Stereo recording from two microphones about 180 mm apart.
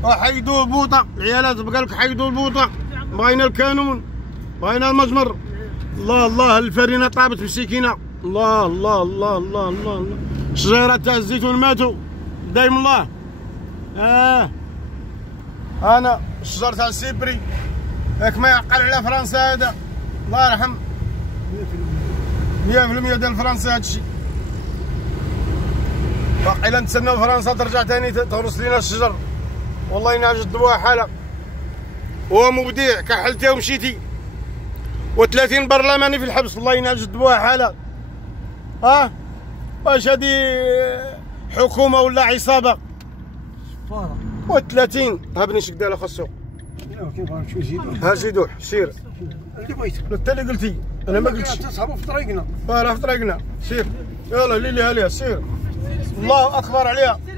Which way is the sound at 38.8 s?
20° left (ahead or behind).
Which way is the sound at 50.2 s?
Centre (ahead or behind).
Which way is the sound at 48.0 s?
15° left (ahead or behind).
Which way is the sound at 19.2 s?
20° left (ahead or behind).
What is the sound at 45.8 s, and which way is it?
Speech, 5° left (ahead or behind).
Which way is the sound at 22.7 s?
20° left (ahead or behind).